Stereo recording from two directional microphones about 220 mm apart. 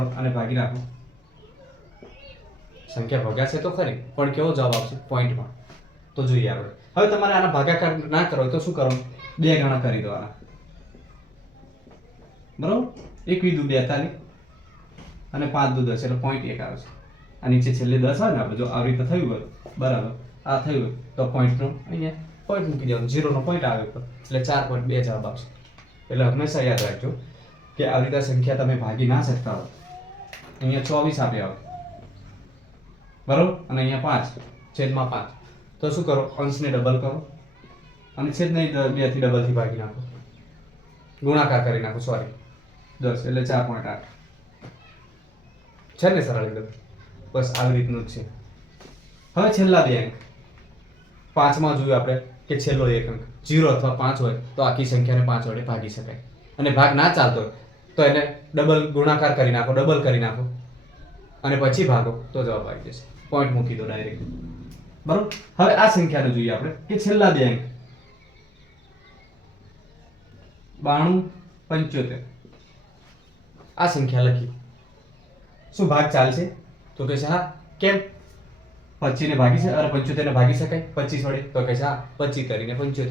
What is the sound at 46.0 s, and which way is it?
A man's voice, 20° left (ahead or behind).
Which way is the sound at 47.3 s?
20° left (ahead or behind).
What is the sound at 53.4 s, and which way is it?
A man's voice, 20° left (ahead or behind).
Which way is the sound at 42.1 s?
15° left (ahead or behind).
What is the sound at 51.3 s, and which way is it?
A man's voice, 20° left (ahead or behind).